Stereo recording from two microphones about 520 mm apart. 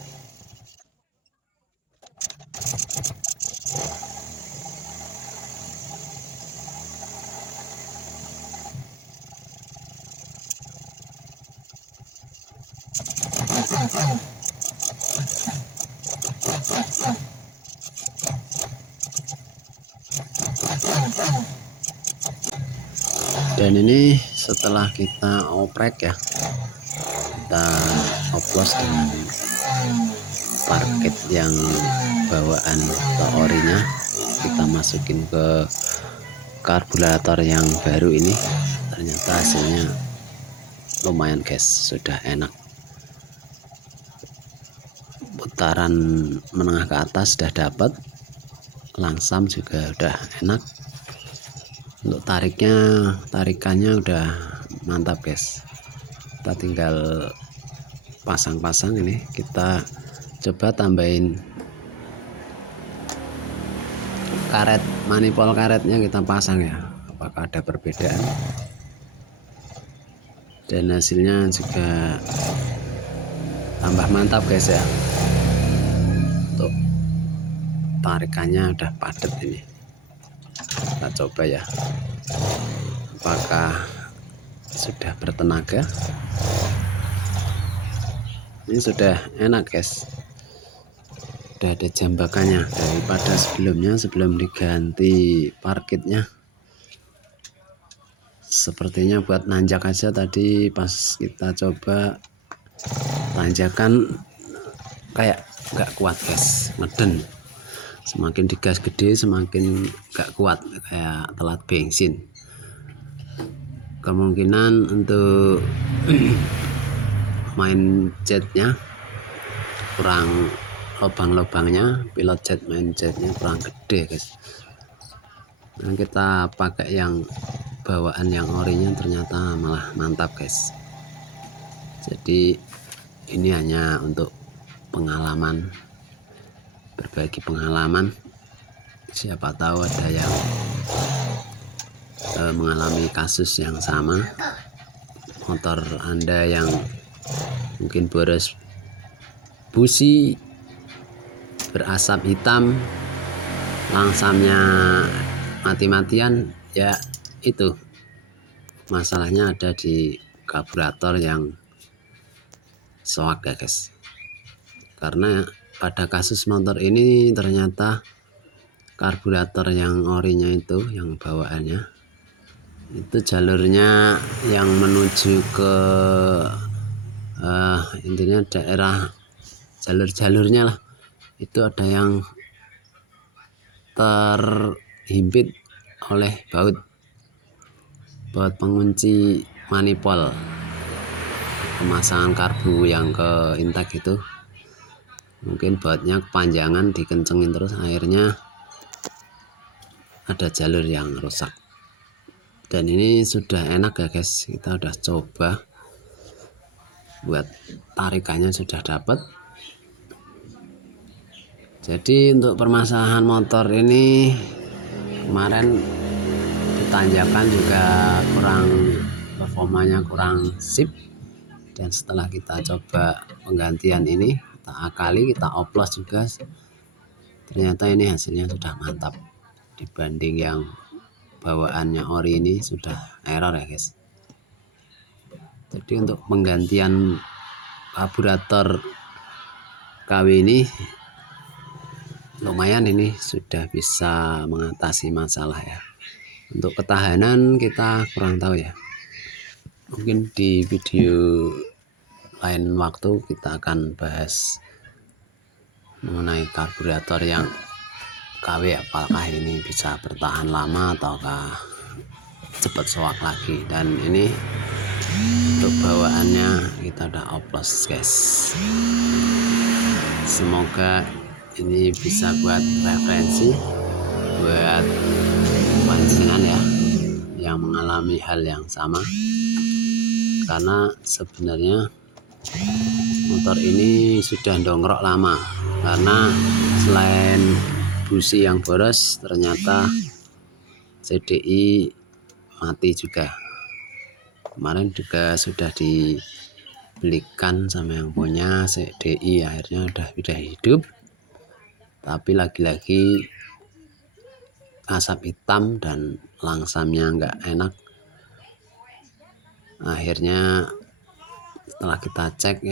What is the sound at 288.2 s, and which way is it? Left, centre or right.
Speech, left.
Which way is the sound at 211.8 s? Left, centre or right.
Left.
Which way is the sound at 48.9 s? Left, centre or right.
Left.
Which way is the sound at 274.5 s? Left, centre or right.
Left.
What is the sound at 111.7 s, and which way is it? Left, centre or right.
Speech, left.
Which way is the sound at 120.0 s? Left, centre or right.
Left.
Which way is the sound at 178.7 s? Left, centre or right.
Left.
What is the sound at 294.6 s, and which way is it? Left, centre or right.
Speech, left.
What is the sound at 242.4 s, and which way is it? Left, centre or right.
Speech, left.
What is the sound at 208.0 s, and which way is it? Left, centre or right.
Speech, left.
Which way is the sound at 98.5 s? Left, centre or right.
Left.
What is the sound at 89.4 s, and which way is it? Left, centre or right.
Speech, left.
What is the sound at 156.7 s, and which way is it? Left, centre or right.
Speech, left.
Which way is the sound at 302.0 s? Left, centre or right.
Left.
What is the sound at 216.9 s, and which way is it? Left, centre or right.
Speech, left.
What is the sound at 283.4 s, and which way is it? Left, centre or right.
Speech, left.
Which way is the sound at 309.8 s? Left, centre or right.
Left.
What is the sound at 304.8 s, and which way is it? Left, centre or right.
Speech, left.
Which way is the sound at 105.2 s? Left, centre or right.
Left.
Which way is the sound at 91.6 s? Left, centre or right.
Left.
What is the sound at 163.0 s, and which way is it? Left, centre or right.
Speech, left.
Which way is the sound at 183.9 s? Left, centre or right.
Left.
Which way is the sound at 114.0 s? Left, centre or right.
Left.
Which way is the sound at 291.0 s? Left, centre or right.
Left.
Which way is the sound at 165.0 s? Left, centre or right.
Left.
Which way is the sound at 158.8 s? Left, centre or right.
Left.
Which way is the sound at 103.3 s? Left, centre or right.
Left.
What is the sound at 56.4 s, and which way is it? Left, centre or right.
Speech, left.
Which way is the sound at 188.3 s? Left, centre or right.
Left.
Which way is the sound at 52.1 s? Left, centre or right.
Left.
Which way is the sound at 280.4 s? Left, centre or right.
Left.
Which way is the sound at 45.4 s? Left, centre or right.
Left.